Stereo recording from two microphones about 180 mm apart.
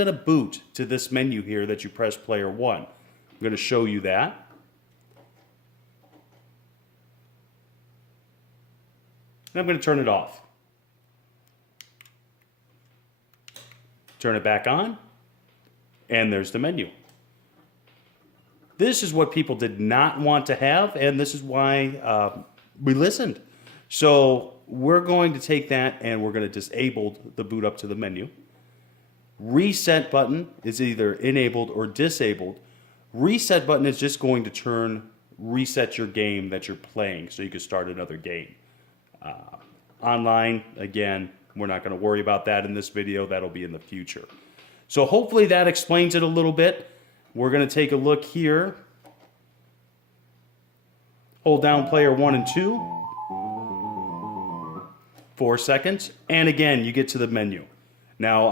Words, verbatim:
going to boot to this menu here that you press player one. I'm going to show you that. And I'm going to turn it off. Turn it back on, and there's the menu. This is what people did not want to have, and this is why uh, we listened. So we're going to take that and we're going to disable the boot up to the menu. Reset button is either enabled or disabled. Reset button is just going to turn, reset your game that you're playing so you can start another game. Uh, online, again, we're not going to worry about that in this video. That'll be in the future. So hopefully that explains it a little bit. We're going to take a look here. Hold down player one and two. Four seconds. And again, you get to the menu. Now,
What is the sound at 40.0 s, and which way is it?
Speech, 50° left (ahead or behind).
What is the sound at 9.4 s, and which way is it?
Speech, 50° left (ahead or behind).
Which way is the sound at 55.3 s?
55° left (ahead or behind).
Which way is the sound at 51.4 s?
55° left (ahead or behind).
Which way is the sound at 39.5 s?
55° left (ahead or behind).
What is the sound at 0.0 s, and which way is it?
Speech, 50° left (ahead or behind).